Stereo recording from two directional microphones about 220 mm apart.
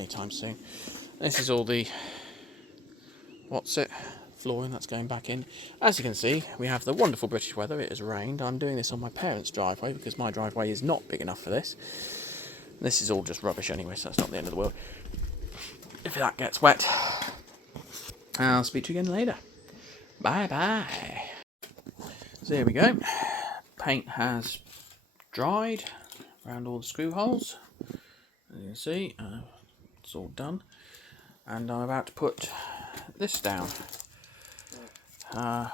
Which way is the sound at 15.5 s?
5° right (ahead or behind).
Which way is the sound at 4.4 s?
20° right (ahead or behind).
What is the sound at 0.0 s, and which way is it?
Speech, 20° right (ahead or behind).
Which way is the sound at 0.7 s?
10° right (ahead or behind).